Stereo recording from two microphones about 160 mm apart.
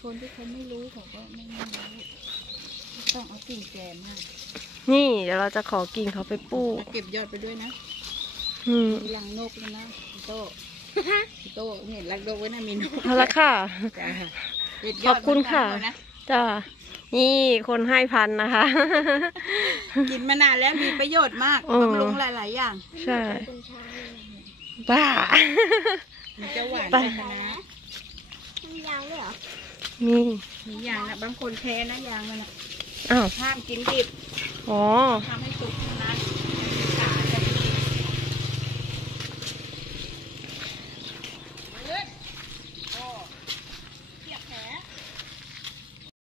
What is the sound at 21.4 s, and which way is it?
Speech, 20° right (ahead or behind).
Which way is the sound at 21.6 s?
5° right (ahead or behind).